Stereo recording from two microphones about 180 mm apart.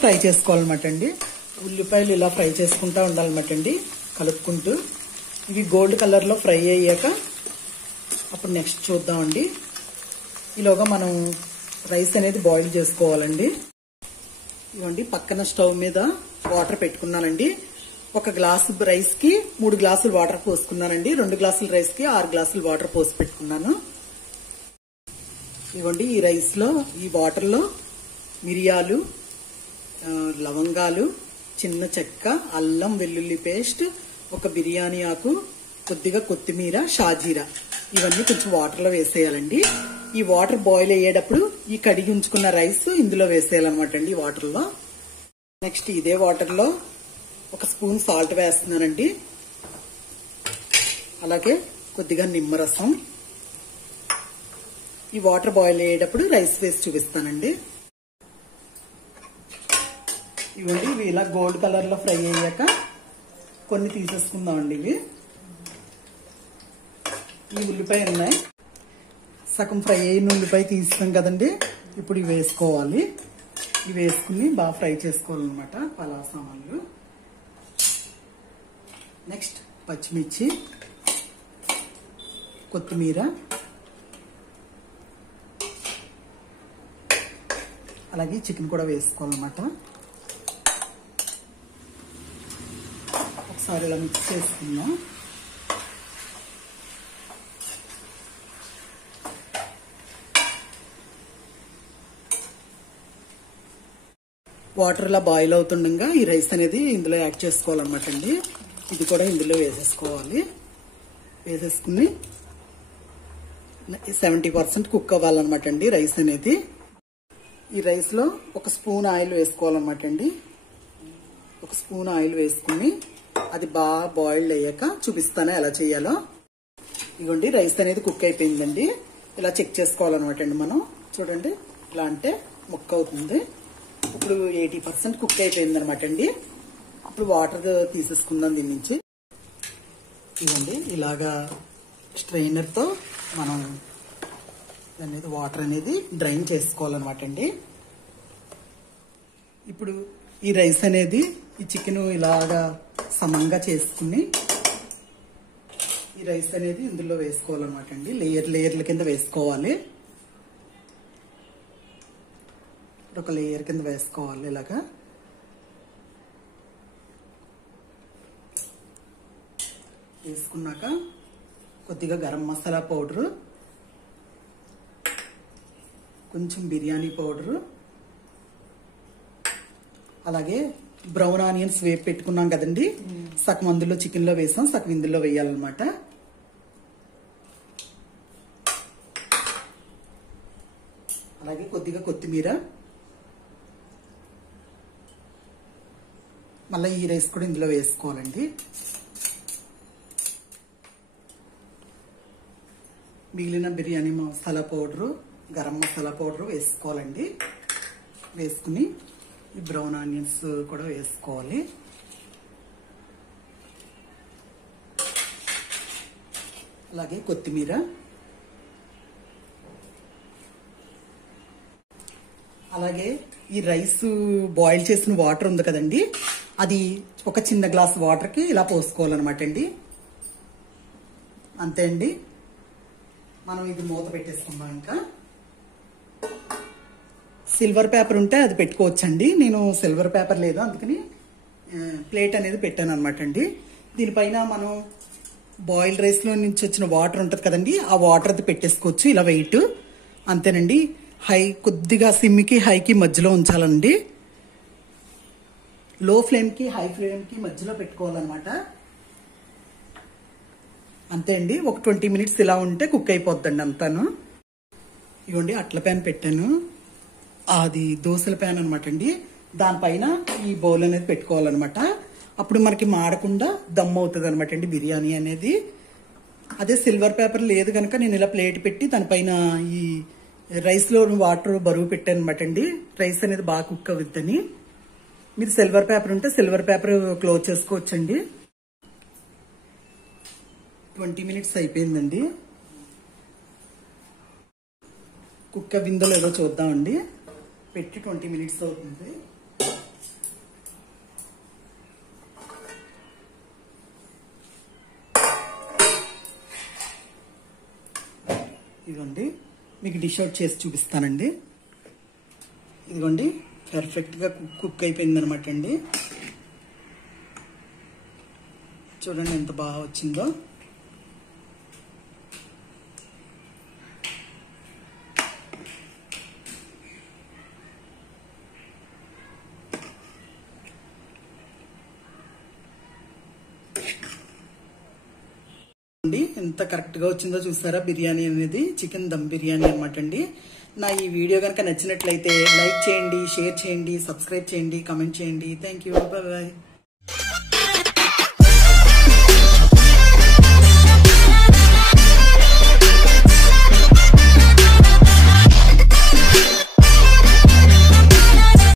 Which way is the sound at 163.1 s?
55° right (ahead or behind).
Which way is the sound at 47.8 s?
35° left (ahead or behind).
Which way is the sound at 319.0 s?
40° left (ahead or behind).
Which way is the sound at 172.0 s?
55° right (ahead or behind).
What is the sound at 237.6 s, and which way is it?
Speech, 55° right (ahead or behind).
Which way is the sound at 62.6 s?
40° right (ahead or behind).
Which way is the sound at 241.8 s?
65° right (ahead or behind).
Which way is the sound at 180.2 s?
65° right (ahead or behind).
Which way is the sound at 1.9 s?
35° left (ahead or behind).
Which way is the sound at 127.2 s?
30° left (ahead or behind).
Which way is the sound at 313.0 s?
35° left (ahead or behind).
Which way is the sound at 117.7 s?
25° left (ahead or behind).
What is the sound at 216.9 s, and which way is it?
Speech, 65° right (ahead or behind).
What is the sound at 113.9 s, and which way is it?
Speech, 30° left (ahead or behind).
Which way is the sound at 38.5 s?
40° left (ahead or behind).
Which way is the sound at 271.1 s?
60° right (ahead or behind).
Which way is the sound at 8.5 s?
35° left (ahead or behind).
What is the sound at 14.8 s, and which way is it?
Speech, 35° left (ahead or behind).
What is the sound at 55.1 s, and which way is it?
Speech, 50° left (ahead or behind).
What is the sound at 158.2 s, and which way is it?
Speech, 65° right (ahead or behind).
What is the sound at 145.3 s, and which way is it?
A woman's voice, 25° left (ahead or behind).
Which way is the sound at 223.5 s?
65° right (ahead or behind).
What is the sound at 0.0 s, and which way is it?
Speech, 55° right (ahead or behind).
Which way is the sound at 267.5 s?
50° right (ahead or behind).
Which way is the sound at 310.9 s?
55° right (ahead or behind).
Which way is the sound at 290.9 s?
65° right (ahead or behind).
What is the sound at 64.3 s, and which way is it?
Speech, 50° right (ahead or behind).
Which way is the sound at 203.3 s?
60° right (ahead or behind).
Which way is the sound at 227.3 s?
60° right (ahead or behind).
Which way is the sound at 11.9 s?
35° left (ahead or behind).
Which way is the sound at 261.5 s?
10° right (ahead or behind).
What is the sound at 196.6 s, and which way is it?
Speech, 60° right (ahead or behind).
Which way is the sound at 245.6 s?
65° right (ahead or behind).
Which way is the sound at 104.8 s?
30° left (ahead or behind).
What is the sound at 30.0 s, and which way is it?
Speech, 40° left (ahead or behind).